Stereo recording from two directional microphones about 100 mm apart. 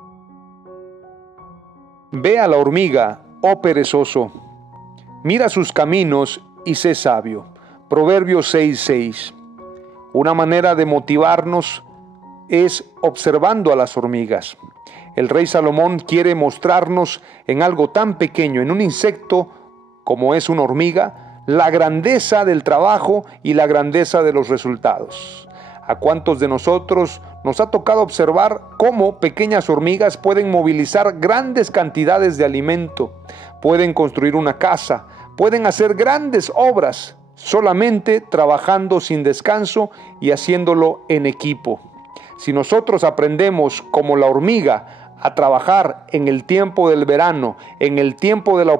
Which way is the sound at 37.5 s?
30° right (ahead or behind).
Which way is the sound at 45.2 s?
45° right (ahead or behind).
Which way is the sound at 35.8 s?
15° right (ahead or behind).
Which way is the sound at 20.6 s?
55° right (ahead or behind).